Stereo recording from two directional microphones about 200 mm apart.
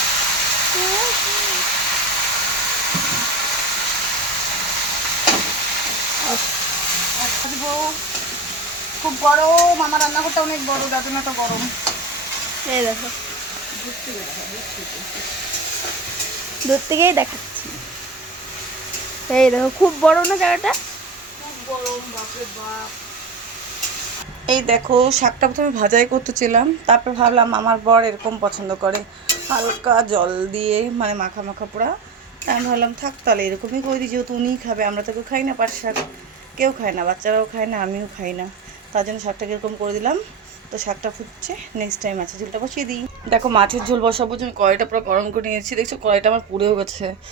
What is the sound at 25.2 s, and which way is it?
Speech, 40° right (ahead or behind).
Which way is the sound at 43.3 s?
25° right (ahead or behind).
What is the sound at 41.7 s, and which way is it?
Speech, 40° right (ahead or behind).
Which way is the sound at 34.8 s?
45° right (ahead or behind).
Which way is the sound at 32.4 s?
45° right (ahead or behind).